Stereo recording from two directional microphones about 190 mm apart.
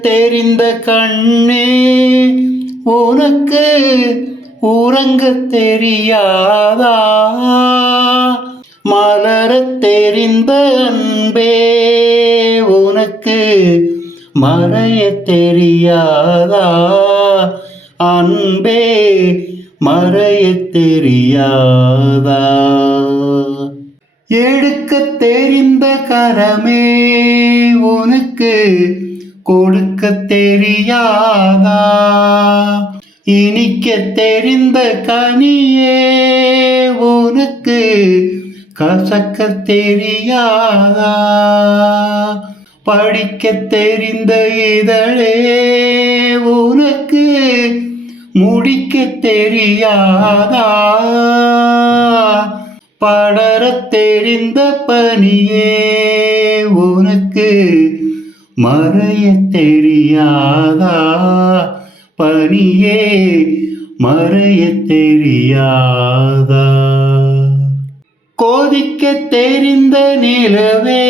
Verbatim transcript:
தெரிந்த கண்ணே உனக்கு உறங்க தெரியாதா? மலரத் தெரிந்த அன்பே உனக்கு மறைய தெரியாதா? அன்பே மறைய தெரியாதா? எடுக்க தெரிந்த கரமே உனக்கு கொடுக்க தெரியாதா? இனிக்க தெரிந்த கனியே உனக்கு கசக்க தெரியாதா? படிக்க தெரிந்த இதழே உனக்கு முடிக்க தெரியாதா? படர தெரிந்த பனியே உனக்கு மறைய தெரியாதா? பனியே மறைய தெரியாதா? கொதிக்க தெரிந்த நிலவே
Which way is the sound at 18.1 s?
15° left (ahead or behind).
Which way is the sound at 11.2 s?
5° left (ahead or behind).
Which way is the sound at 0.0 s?
10° left (ahead or behind).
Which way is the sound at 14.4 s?
5° left (ahead or behind).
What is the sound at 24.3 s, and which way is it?
Music, 15° right (ahead or behind).